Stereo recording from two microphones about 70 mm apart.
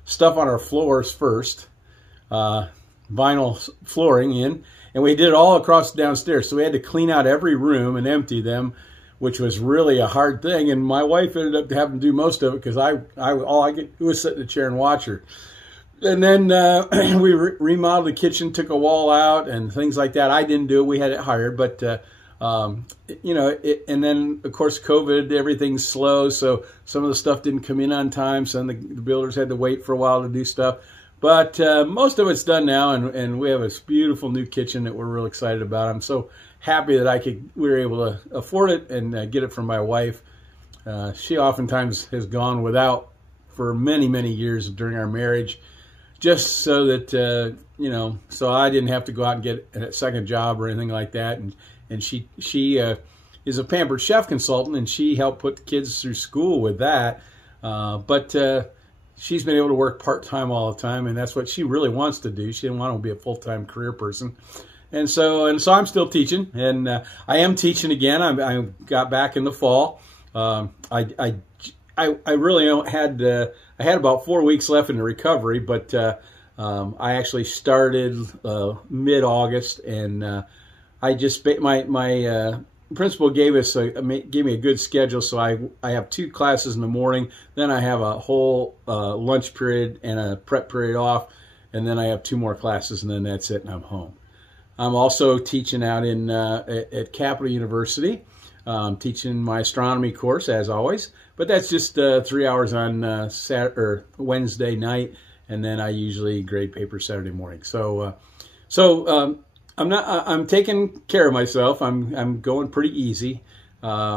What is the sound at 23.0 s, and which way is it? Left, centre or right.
Speech, right.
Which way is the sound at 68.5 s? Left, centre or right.
Right.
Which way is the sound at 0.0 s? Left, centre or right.
Right.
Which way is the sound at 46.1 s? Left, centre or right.
Right.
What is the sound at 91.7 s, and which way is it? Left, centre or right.
Speech, right.